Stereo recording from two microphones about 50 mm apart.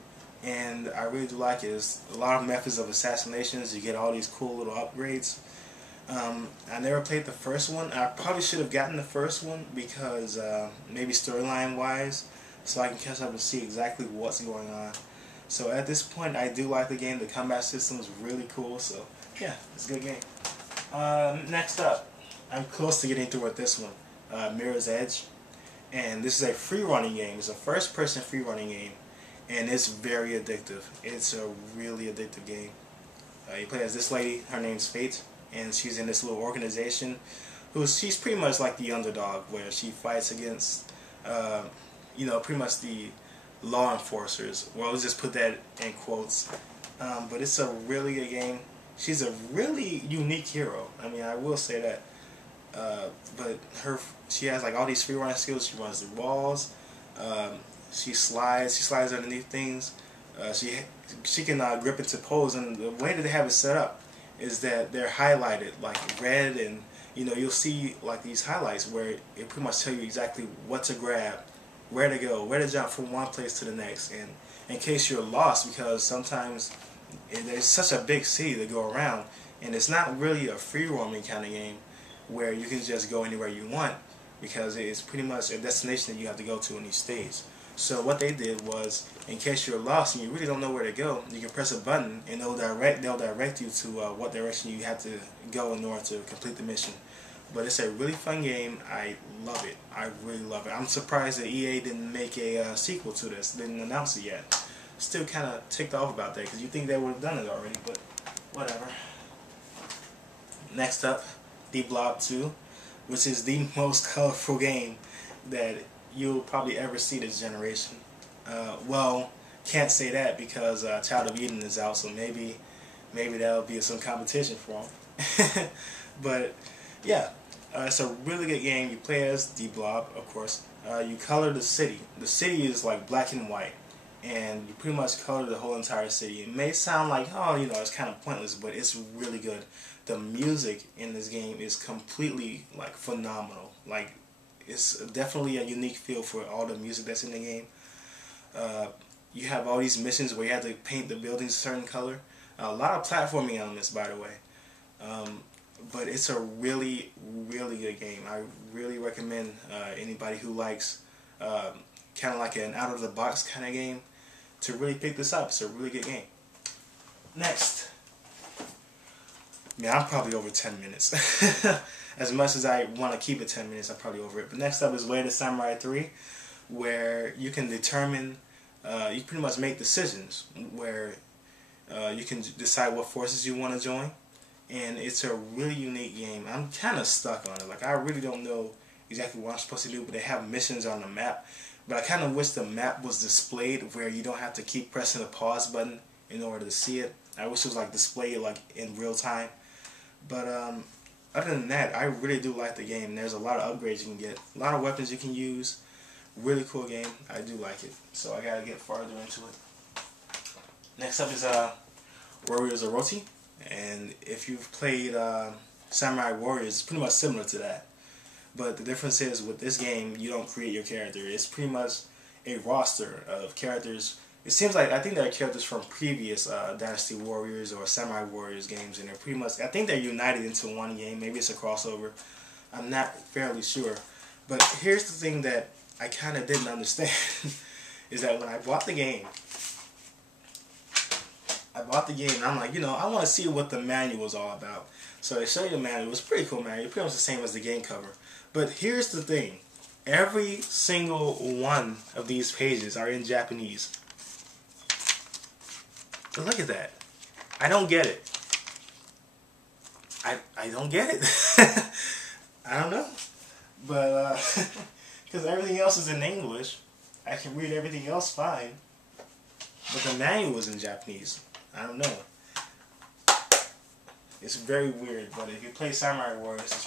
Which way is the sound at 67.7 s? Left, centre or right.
Centre.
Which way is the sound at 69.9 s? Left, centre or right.
Right.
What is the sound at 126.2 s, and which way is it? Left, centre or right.
Speech, centre.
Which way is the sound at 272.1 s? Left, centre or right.
Centre.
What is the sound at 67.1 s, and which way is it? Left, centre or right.
Speech, centre.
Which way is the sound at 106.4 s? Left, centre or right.
Centre.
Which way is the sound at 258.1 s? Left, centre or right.
Centre.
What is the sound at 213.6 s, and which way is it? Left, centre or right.
Speech, centre.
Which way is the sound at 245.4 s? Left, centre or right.
Right.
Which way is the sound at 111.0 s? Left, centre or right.
Centre.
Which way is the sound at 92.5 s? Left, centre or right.
Right.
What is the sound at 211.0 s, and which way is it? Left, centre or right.
Speech, centre.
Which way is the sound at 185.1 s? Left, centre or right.
Centre.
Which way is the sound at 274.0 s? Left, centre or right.
Centre.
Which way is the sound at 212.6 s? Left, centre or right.
Right.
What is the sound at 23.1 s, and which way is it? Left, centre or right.
Speech, centre.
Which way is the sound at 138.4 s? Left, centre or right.
Centre.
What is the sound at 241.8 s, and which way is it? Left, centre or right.
Speech, centre.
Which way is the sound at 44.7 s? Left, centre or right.
Right.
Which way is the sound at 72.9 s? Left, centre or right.
Centre.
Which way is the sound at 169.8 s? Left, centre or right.
Centre.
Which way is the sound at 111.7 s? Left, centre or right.
Centre.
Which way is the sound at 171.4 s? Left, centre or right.
Centre.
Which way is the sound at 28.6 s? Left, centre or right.
Right.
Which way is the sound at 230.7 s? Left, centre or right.
Centre.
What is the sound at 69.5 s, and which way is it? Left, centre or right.
Speech, centre.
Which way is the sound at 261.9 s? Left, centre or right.
Centre.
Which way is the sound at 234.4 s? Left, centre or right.
Centre.